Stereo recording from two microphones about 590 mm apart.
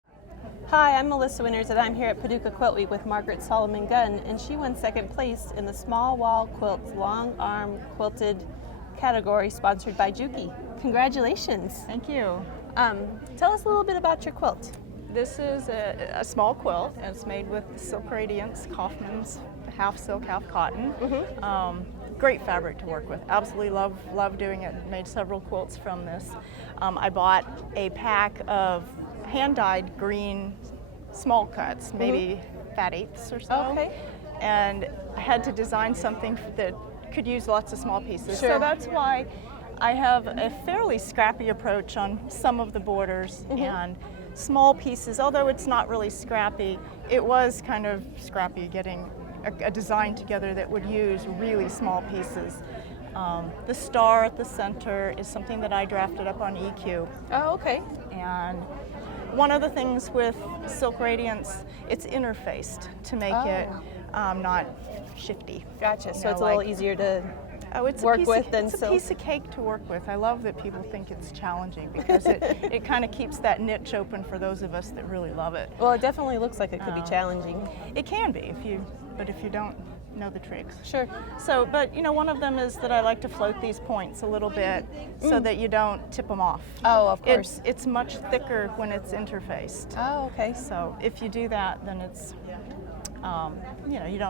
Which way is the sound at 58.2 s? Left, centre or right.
Right.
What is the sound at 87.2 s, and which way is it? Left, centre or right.
A woman's voice, right.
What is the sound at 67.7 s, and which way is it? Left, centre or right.
A woman's voice, right.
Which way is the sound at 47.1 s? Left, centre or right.
Right.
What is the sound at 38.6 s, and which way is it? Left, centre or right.
A woman's voice, right.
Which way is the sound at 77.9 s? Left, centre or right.
Right.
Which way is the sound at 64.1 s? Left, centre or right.
Right.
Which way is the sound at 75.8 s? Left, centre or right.
Left.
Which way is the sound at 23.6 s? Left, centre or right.
Right.